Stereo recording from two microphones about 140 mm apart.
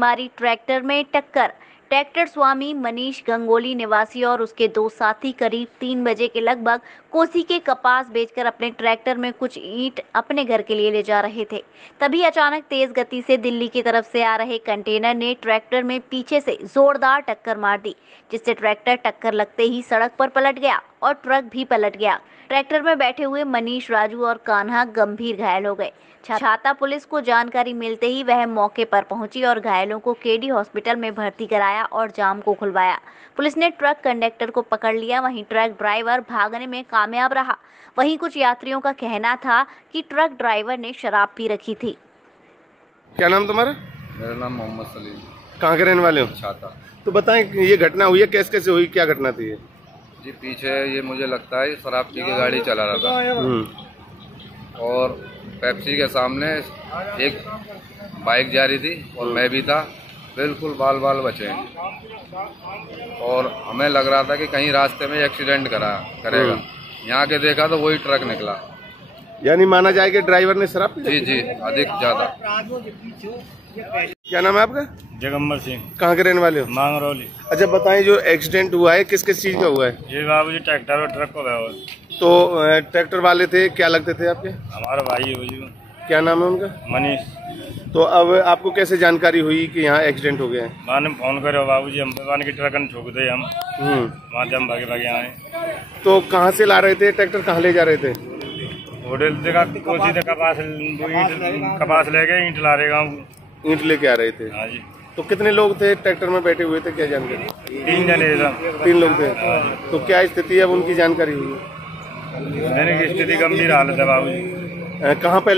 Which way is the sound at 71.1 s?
10° left (ahead or behind).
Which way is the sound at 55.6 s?
10° left (ahead or behind).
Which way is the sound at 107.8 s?
20° left (ahead or behind).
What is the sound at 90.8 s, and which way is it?
Speech, 15° left (ahead or behind).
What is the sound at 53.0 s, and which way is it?
Speech, 25° left (ahead or behind).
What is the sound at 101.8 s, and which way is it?
Speech, 15° left (ahead or behind).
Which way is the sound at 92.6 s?
10° left (ahead or behind).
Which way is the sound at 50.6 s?
10° left (ahead or behind).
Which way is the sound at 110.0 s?
5° left (ahead or behind).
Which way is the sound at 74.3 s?
5° left (ahead or behind).